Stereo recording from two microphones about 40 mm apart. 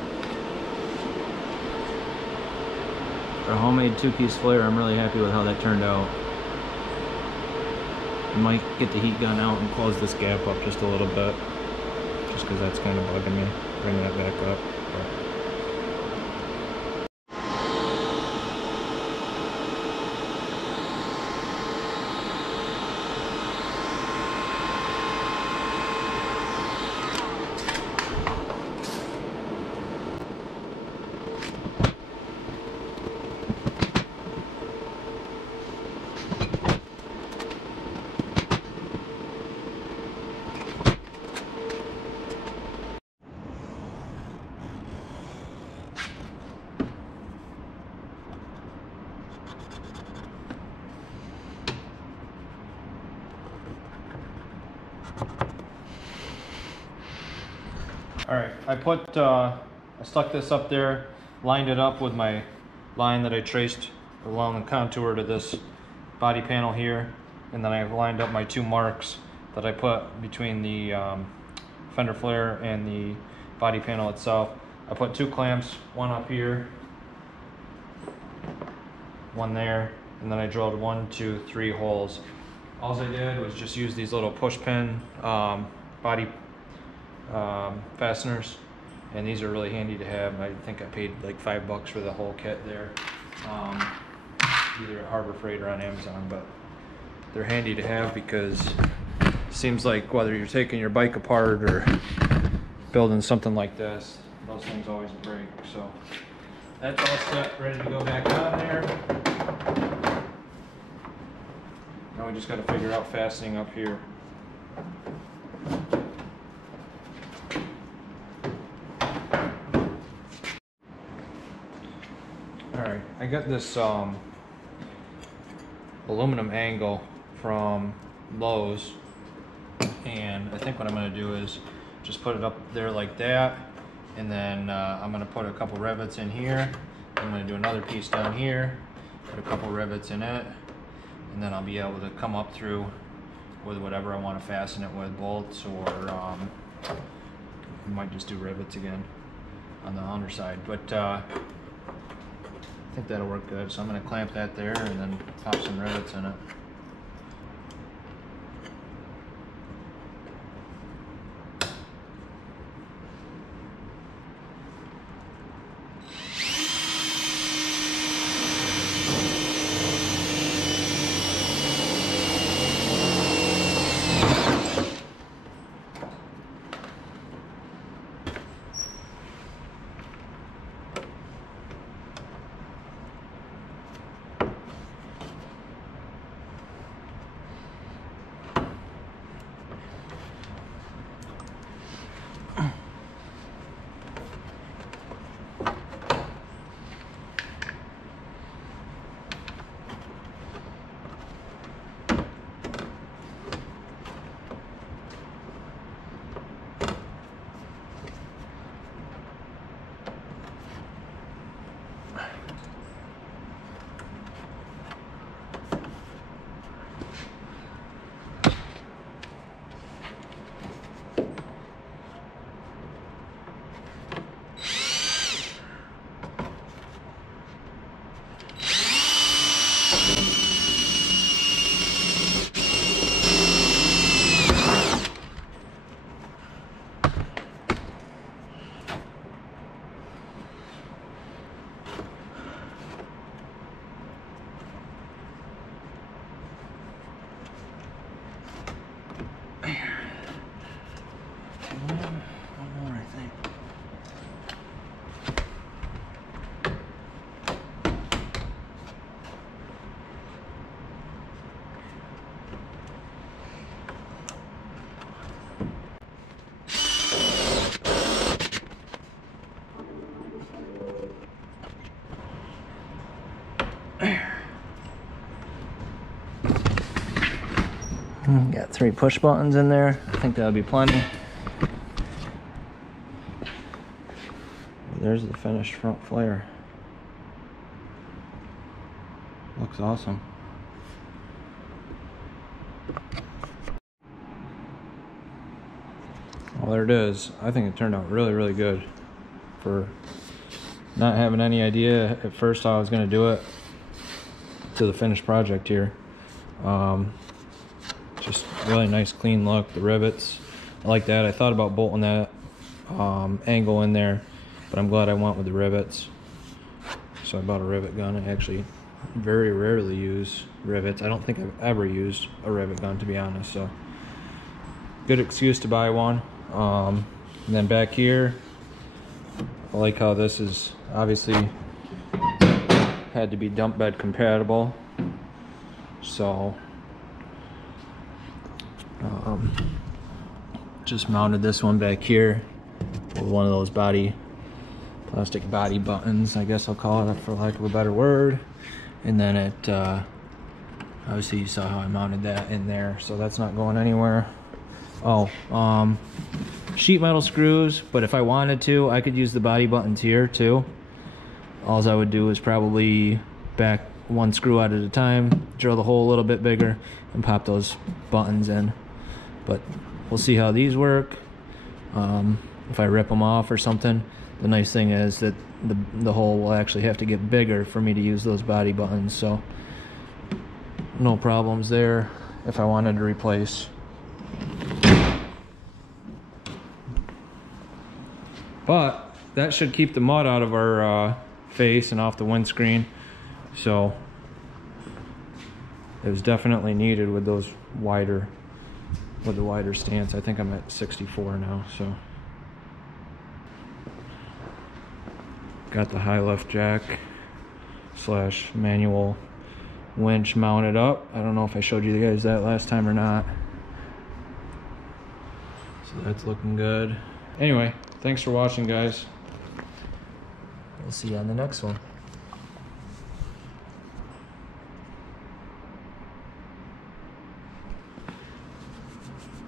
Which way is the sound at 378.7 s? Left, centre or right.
Right.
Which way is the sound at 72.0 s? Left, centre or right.
Right.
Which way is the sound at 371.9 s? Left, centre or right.
Right.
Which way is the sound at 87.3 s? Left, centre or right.
Right.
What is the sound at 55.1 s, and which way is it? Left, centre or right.
Vehicle, centre.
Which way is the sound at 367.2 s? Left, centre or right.
Right.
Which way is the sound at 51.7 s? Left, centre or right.
Centre.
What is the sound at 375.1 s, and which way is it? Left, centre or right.
Speech, right.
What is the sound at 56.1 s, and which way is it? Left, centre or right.
Waves, centre.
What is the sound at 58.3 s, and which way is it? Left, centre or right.
Speech, centre.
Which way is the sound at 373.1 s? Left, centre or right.
Right.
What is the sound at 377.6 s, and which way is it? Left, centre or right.
Speech, right.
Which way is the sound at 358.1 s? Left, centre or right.
Right.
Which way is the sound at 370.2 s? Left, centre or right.
Right.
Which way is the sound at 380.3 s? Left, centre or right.
Right.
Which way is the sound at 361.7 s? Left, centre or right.
Right.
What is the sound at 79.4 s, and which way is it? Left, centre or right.
Speech, right.